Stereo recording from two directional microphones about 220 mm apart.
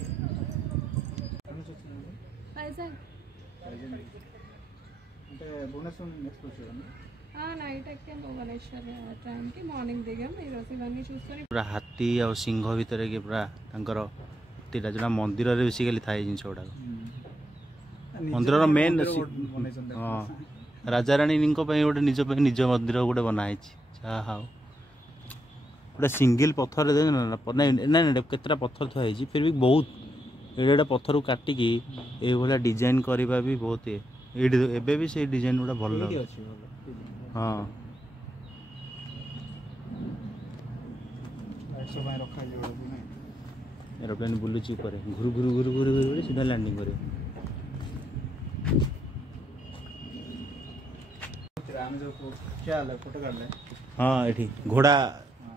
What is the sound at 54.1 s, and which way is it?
Speech, 10° right (ahead or behind).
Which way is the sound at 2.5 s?
40° right (ahead or behind).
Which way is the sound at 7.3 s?
45° right (ahead or behind).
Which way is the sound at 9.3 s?
45° right (ahead or behind).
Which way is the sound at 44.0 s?
20° left (ahead or behind).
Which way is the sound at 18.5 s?
5° left (ahead or behind).